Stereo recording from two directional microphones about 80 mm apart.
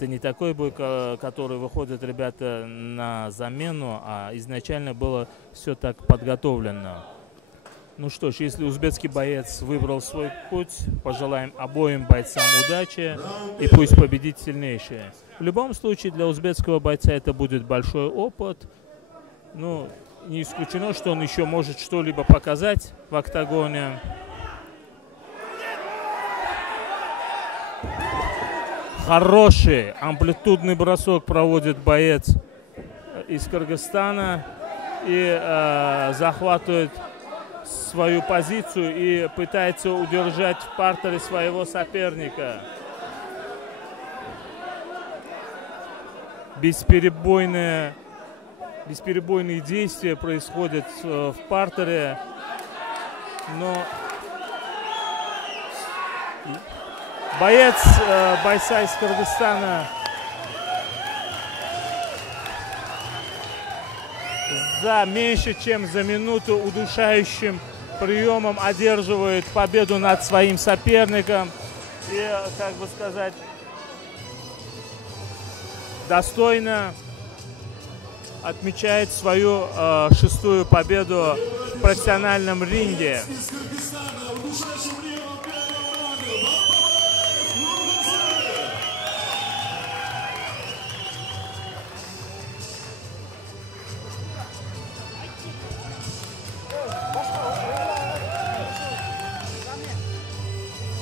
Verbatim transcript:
Это не такой бой, который выходят ребята на замену, а изначально было все так подготовлено. Ну что ж, если узбекский боец выбрал свой путь, пожелаем обоим бойцам удачи и пусть победит сильнейший. В любом случае для узбекского бойца это будет большой опыт. Ну, не исключено, что он еще может что-либо показать в октагоне. Хороший амплитудный бросок проводит боец из Кыргызстана и э, захватывает свою позицию и пытается удержать в партере своего соперника. Бесперебойные, бесперебойные действия происходят в партере, но боец э, бойца из Кыргызстана за меньше чем за минуту удушающим приемом одерживает победу над своим соперником. И, как бы сказать, достойно отмечает свою э, шестую победу в профессиональном ринге.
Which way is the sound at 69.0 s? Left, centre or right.
Centre.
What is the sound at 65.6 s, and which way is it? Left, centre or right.
A man's voice, left.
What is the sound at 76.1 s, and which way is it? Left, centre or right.
A man's voice, left.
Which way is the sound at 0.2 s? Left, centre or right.
Left.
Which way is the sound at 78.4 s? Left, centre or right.
Left.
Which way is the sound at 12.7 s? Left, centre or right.
Left.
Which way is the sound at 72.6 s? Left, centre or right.
Centre.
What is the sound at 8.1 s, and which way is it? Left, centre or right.
Speech, left.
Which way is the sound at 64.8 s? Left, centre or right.
Centre.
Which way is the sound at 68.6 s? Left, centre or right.
Left.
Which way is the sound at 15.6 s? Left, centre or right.
Left.